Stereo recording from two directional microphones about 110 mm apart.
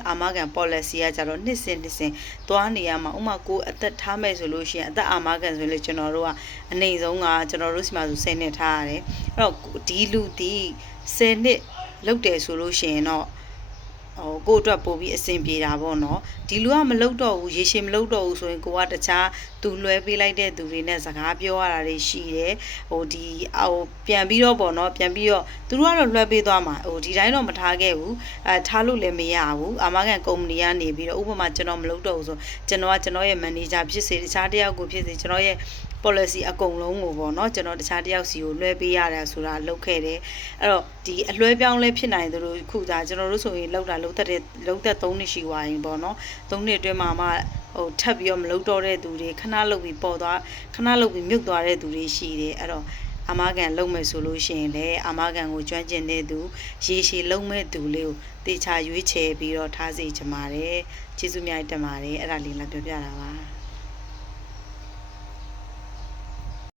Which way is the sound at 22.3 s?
35° right (ahead or behind).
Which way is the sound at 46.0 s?
40° right (ahead or behind).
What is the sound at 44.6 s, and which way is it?
Speech, 30° right (ahead or behind).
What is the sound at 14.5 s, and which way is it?
Speech, 35° right (ahead or behind).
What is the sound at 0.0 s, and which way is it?
Speech, 40° right (ahead or behind).